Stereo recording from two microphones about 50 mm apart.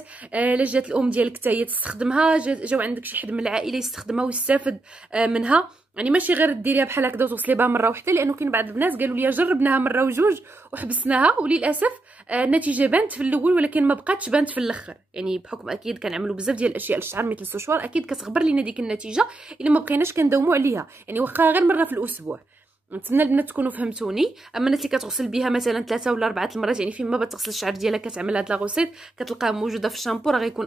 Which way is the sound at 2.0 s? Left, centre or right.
Right.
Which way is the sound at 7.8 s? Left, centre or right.
Right.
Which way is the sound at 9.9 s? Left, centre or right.
Right.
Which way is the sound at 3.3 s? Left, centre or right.
Centre.